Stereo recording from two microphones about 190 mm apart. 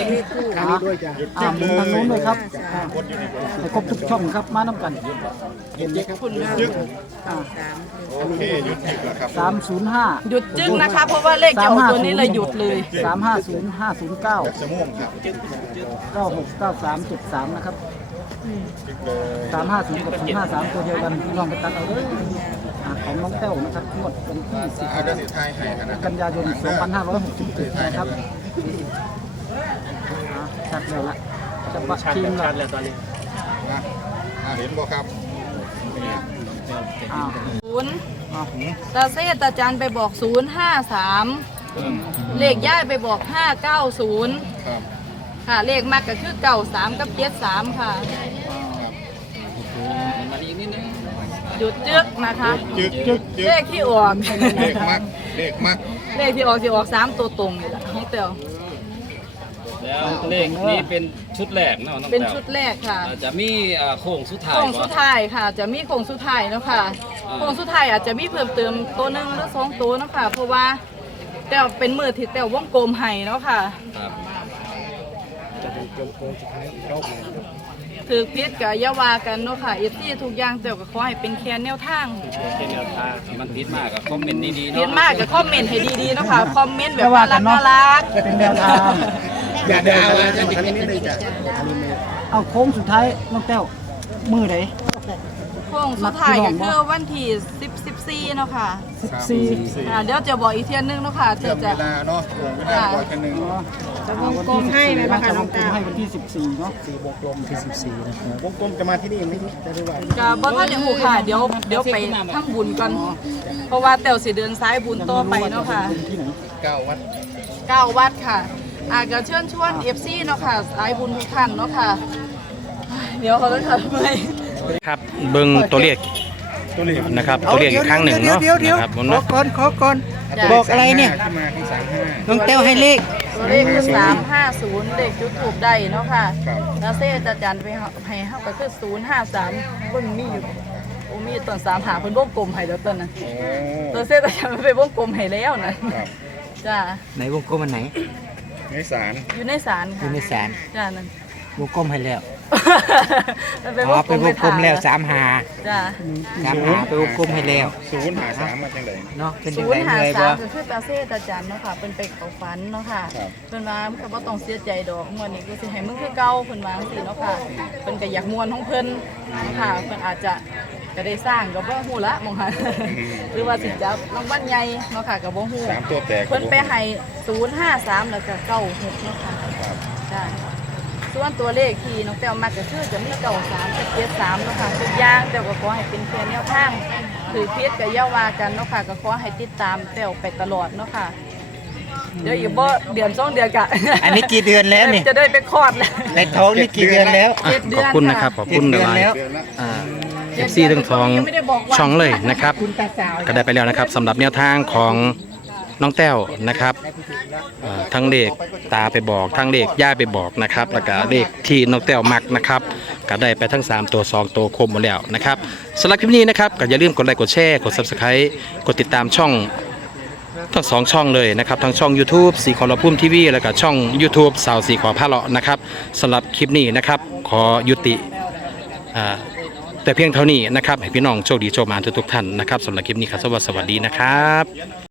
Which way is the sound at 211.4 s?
Centre (ahead or behind).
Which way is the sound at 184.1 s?
10° right (ahead or behind).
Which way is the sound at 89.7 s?
60° right (ahead or behind).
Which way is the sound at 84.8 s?
5° right (ahead or behind).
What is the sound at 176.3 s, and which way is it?
Speech, 10° right (ahead or behind).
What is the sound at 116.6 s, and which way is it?
Speech, 60° right (ahead or behind).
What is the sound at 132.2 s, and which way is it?
Speech, 35° right (ahead or behind).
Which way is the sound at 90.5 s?
55° left (ahead or behind).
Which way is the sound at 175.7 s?
75° right (ahead or behind).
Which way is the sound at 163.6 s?
10° right (ahead or behind).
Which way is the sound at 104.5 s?
40° right (ahead or behind).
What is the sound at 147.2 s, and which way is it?
Speech, 30° right (ahead or behind).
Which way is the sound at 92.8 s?
10° right (ahead or behind).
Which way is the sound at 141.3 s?
10° right (ahead or behind).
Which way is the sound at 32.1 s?
40° right (ahead or behind).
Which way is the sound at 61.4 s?
30° right (ahead or behind).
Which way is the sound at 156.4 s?
35° right (ahead or behind).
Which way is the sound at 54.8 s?
50° right (ahead or behind).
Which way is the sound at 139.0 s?
5° right (ahead or behind).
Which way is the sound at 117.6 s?
10° right (ahead or behind).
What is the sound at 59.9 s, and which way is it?
A man's voice, 30° right (ahead or behind).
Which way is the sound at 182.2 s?
10° right (ahead or behind).